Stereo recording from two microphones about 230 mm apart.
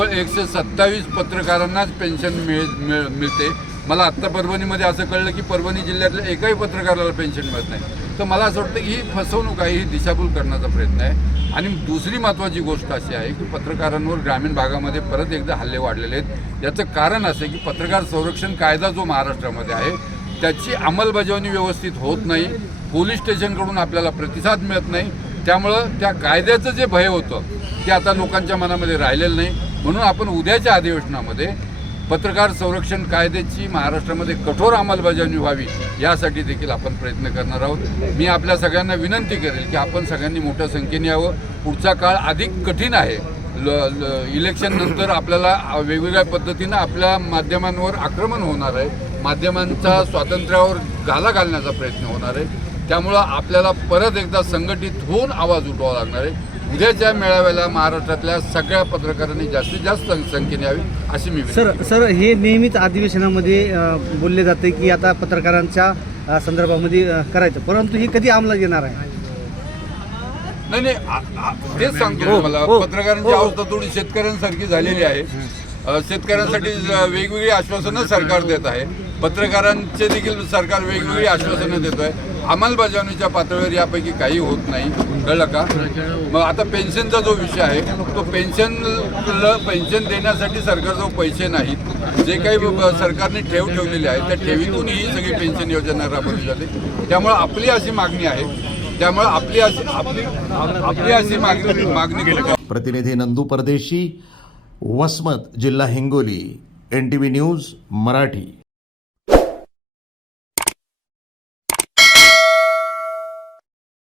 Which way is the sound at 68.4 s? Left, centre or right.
Right.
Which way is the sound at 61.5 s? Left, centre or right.
Right.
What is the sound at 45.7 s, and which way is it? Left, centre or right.
Speech, centre.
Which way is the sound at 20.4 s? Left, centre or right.
Centre.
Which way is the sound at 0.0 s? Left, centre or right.
Centre.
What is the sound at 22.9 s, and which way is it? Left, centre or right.
Speech, centre.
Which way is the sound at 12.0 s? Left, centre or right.
Centre.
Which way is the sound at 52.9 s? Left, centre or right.
Centre.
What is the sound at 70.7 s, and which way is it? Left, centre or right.
A man's voice, centre.